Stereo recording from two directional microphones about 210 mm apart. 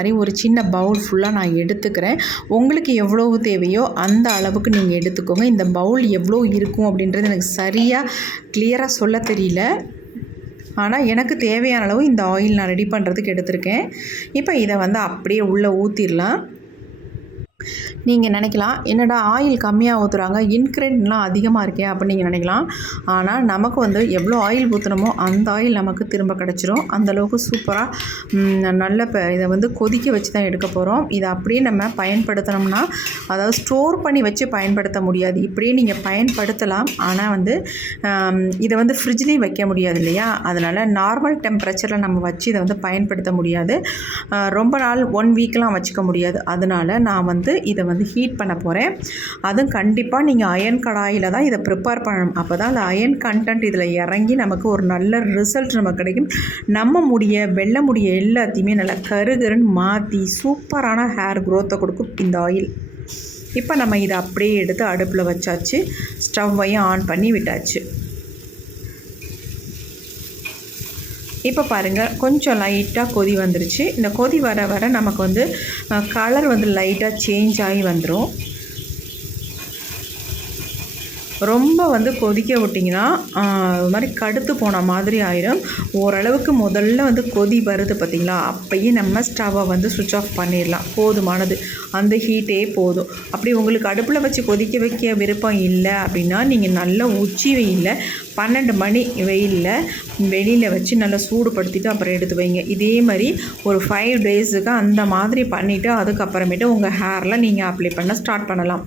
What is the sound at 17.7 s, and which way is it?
A woman's voice, 25° right (ahead or behind).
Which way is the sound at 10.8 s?
15° right (ahead or behind).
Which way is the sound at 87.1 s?
10° right (ahead or behind).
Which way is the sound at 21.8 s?
15° right (ahead or behind).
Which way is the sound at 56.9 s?
Centre (ahead or behind).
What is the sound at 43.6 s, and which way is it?
A woman's voice, 10° right (ahead or behind).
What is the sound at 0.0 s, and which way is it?
Speech, 15° right (ahead or behind).